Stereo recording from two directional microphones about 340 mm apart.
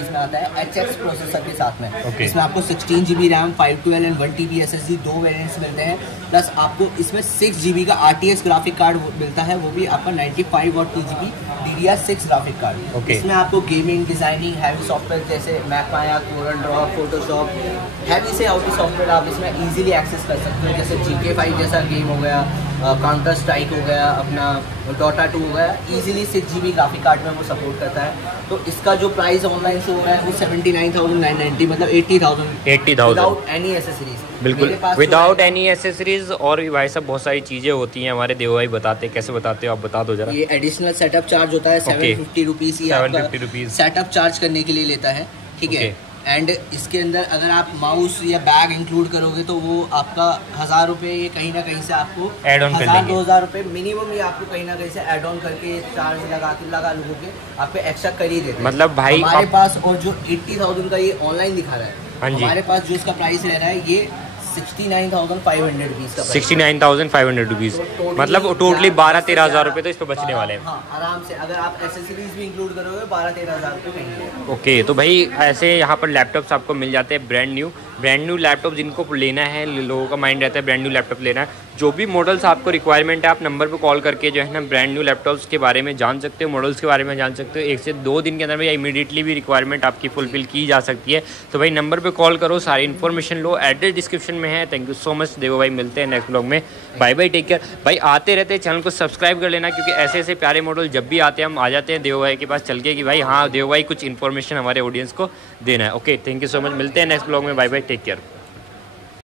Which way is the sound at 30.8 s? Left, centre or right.
Left.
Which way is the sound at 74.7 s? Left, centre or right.
Centre.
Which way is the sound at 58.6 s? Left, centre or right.
Centre.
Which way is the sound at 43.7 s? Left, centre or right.
Centre.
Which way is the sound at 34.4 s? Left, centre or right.
Centre.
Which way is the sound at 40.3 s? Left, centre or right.
Left.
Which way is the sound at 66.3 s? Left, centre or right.
Centre.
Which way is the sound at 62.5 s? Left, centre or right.
Left.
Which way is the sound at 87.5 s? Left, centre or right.
Centre.